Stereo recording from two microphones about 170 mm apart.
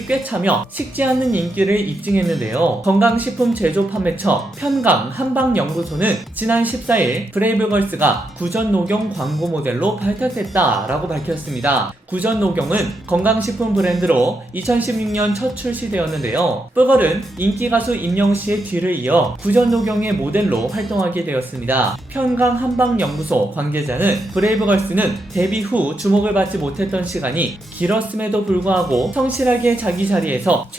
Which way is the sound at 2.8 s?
15° right (ahead or behind).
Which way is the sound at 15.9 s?
5° right (ahead or behind).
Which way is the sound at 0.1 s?
10° right (ahead or behind).